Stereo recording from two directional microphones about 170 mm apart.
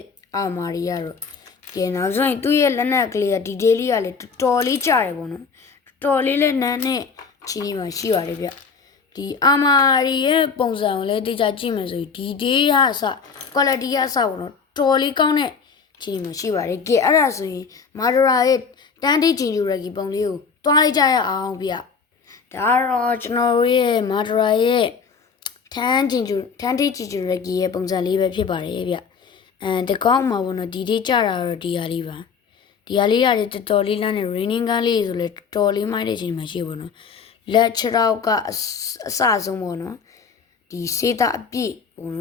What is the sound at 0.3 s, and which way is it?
Speech, 20° left (ahead or behind).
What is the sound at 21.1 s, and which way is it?
A woman's voice, 25° left (ahead or behind).